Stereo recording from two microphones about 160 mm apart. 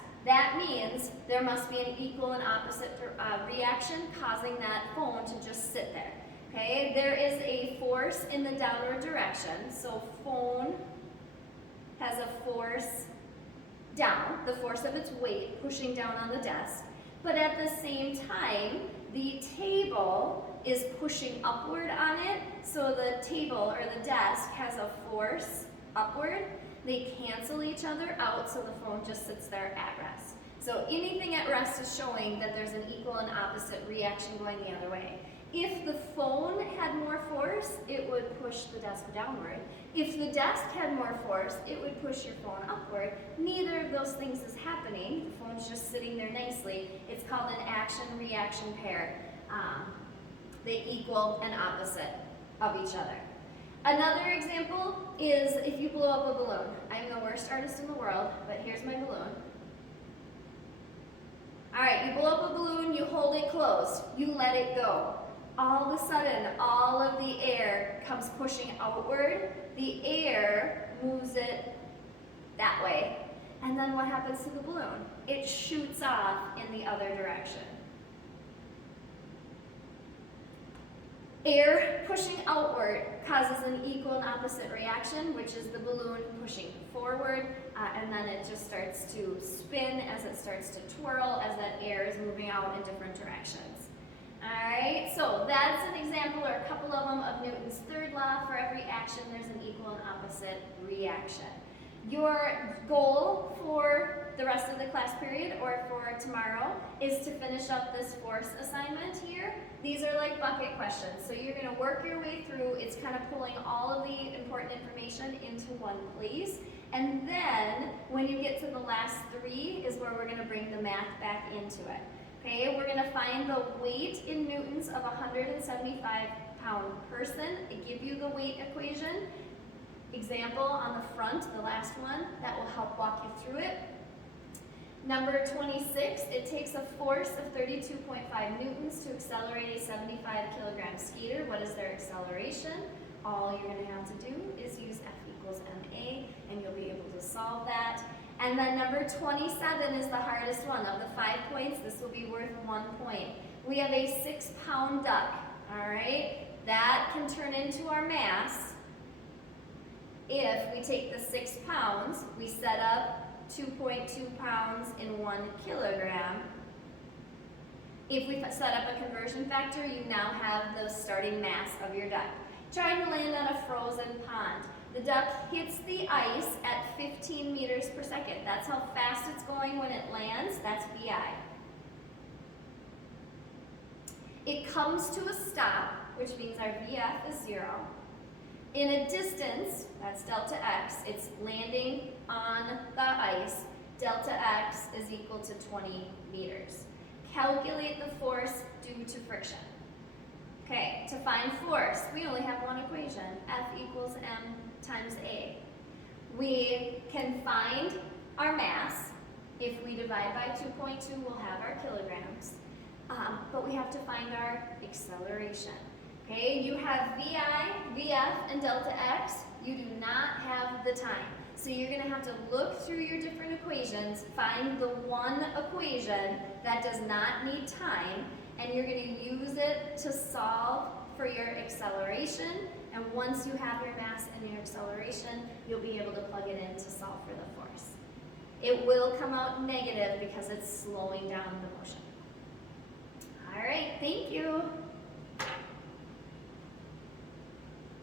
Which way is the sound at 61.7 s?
15° left (ahead or behind).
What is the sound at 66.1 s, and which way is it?
A woman's voice, 15° left (ahead or behind).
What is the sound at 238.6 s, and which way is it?
A woman's voice, 15° left (ahead or behind).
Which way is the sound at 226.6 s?
15° left (ahead or behind).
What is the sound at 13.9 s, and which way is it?
A woman's voice, 15° left (ahead or behind).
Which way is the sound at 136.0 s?
15° left (ahead or behind).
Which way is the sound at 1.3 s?
15° left (ahead or behind).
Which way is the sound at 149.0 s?
15° left (ahead or behind).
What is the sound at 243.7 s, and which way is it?
A woman's voice, 15° left (ahead or behind).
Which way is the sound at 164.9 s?
15° left (ahead or behind).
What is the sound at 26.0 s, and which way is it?
A woman's voice, 15° left (ahead or behind).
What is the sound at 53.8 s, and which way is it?
A woman's voice, 15° left (ahead or behind).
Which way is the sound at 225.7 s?
15° left (ahead or behind).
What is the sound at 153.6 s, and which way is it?
A woman's voice, 15° left (ahead or behind).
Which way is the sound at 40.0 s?
15° left (ahead or behind).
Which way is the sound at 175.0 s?
15° left (ahead or behind).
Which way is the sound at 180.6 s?
15° left (ahead or behind).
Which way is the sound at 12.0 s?
15° left (ahead or behind).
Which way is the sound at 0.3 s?
15° left (ahead or behind).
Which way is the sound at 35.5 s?
15° left (ahead or behind).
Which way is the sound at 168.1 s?
15° left (ahead or behind).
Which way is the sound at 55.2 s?
15° left (ahead or behind).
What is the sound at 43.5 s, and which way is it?
A woman's voice, 15° left (ahead or behind).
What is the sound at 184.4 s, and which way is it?
A woman's voice, 15° left (ahead or behind).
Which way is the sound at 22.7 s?
15° left (ahead or behind).